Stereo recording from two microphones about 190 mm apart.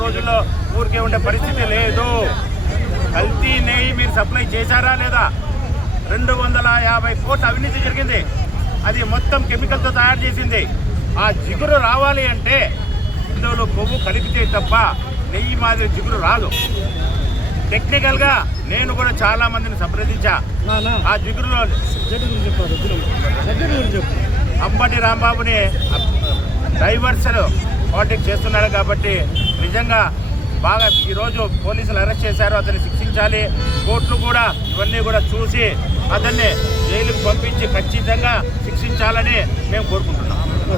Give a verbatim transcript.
రోజుల్లో ఊరికే ఉండే పరిస్థితి లేదు. కల్తీ నెయ్యి మీరు సప్లై చేశారా లేదా? రెండు వందల యాభై కోట్ల అవినీతి జరిగింది. అది మొత్తం కెమికల్తో తయారు చేసింది. ఆ జిగురు రావాలి అంటే ఇందులో కొవ్వు కలిపితే తప్ప నెయ్యి మాదిరి జిగురు రాదు. టెక్నికల్గా నేను కూడా చాలా మందిని సంప్రదించా. ఆ జిగురులో అంబటి రాంబాబుని డైవర్సల్ పాలిటిక్స్ చేస్తున్నాడు కాబట్టి నిజంగా బాగా ఈరోజు పోలీసులు అరెస్ట్ చేశారు. అతన్ని శిక్షించాలి. కోర్టులు కూడా ఇవన్నీ కూడా చూసి అతన్ని జైలుకు పంపించి ఖచ్చితంగా శిక్షించాలని మేము కోరుకుంటున్నాం.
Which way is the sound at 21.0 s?
10° left (ahead or behind).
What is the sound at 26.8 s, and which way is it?
Speech, 10° left (ahead or behind).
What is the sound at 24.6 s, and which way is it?
Speech, 10° left (ahead or behind).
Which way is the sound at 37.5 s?
10° left (ahead or behind).